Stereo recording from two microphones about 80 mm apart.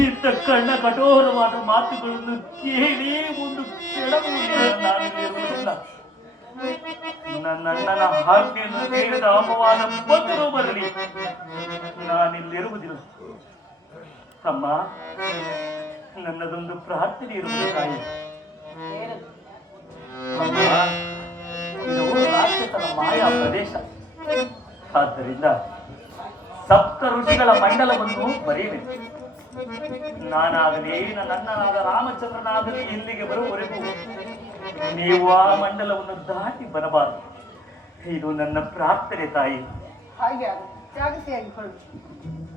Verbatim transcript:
ಇಂಥ ಕಣ್ಣ ಕಠೋರವಾದ ಮಾತುಗಳನ್ನು ಕೇಳಿ ಒಂದು ಕ್ಷಣವೂ ನಾನು ಇರುವುದಿಲ್ಲ. ನನ್ನಣ್ಣನ ಆಜ್ಞೆಯನ್ನು ಮೀರಿದ ಅಪವಾದ ಬಂದರೂ ಬರಲಿ, ನಾನಿಲ್ಲಿರುವುದಿಲ್ಲ. ಅಮ್ಮ, ನನ್ನದೊಂದು ಪ್ರಾರ್ಥನೆ ಇರುವುದು ತಾಯಿ. ಅಮ್ಮ, ಇದು ರಾಕ್ಷಸನ ಮಾಯಾ ಪ್ರದೇಶ. ಆದ್ದರಿಂದ ಸಪ್ತ ಋಷಿಗಳ ಮಂಡಲವನ್ನು ಬರೆಯಬೇಕು. ನಾನಾಗಲಿ ನನ್ನ ಅಣ್ಣನಾದ ರಾಮಚಂದ್ರನಾಗಲಿ ಇಲ್ಲಿಗೆ ಬರುವವರೆಗೂ ನೀವು ಆ ಮಂಡಲವನ್ನು ದಾಟಿ ಬರಬಾರದು. ಇದು ನನ್ನ ಪ್ರಾರ್ಥನೆ ತಾಯಿ. ಹಾಗೆ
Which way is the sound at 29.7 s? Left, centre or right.
Left.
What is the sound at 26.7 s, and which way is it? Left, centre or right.
A man's voice, left.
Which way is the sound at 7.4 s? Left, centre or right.
Left.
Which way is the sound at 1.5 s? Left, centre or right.
Left.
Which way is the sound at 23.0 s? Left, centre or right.
Left.